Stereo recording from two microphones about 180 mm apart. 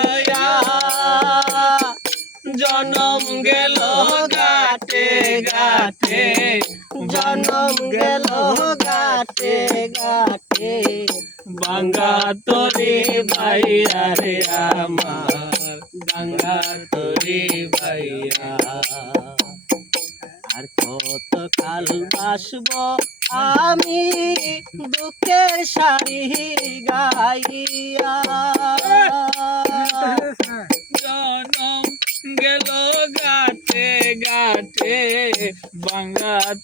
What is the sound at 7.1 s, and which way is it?
Music, 5° left (ahead or behind).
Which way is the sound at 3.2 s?
75° right (ahead or behind).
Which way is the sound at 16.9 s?
35° right (ahead or behind).